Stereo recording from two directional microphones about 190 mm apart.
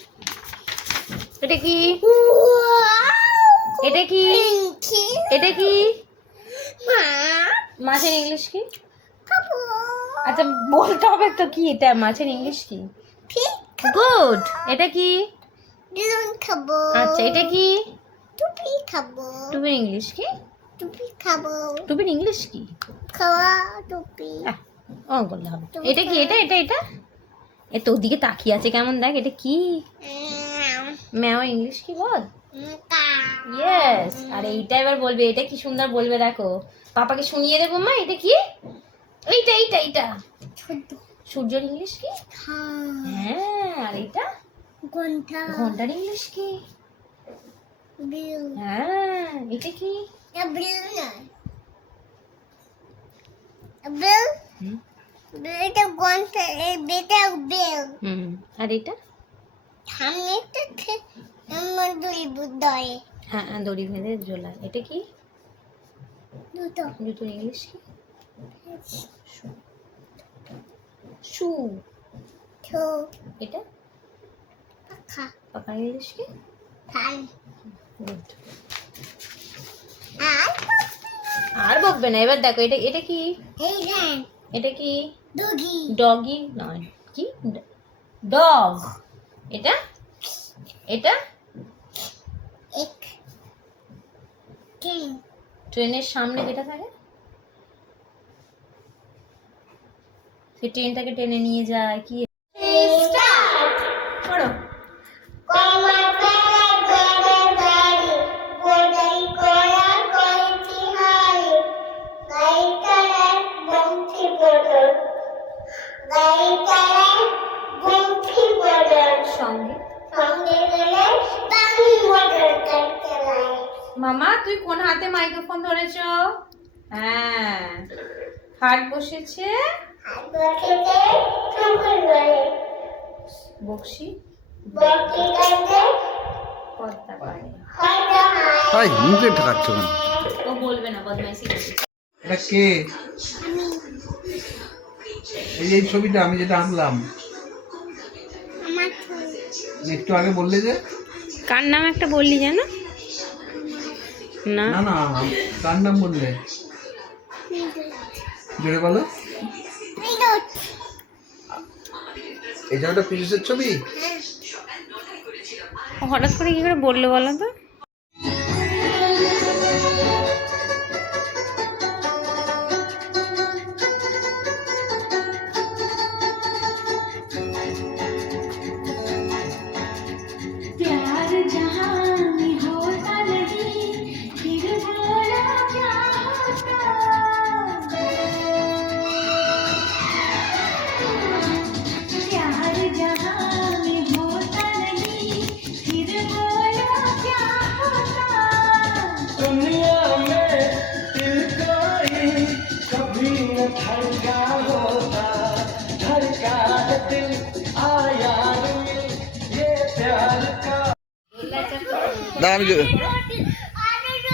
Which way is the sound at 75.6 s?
20° right (ahead or behind).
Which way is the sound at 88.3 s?
15° right (ahead or behind).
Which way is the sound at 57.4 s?
20° right (ahead or behind).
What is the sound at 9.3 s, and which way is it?
Dog, 10° right (ahead or behind).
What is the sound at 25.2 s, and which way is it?
A woman's voice, 20° right (ahead or behind).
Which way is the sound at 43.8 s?
15° right (ahead or behind).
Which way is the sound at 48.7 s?
10° right (ahead or behind).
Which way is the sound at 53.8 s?
5° right (ahead or behind).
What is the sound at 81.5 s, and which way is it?
A woman's voice, 15° right (ahead or behind).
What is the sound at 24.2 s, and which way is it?
A child's voice, 10° right (ahead or behind).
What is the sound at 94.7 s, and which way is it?
A child's voice, 20° right (ahead or behind).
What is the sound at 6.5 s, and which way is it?
Laughter, 20° right (ahead or behind).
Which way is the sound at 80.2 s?
10° right (ahead or behind).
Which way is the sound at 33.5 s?
10° right (ahead or behind).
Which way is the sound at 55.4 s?
5° right (ahead or behind).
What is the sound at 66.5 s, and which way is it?
A child's voice, 15° right (ahead or behind).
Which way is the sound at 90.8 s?
25° right (ahead or behind).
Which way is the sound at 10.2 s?
5° right (ahead or behind).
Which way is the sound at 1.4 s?
15° right (ahead or behind).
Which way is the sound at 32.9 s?
25° right (ahead or behind).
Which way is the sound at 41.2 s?
15° right (ahead or behind).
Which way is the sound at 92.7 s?
20° right (ahead or behind).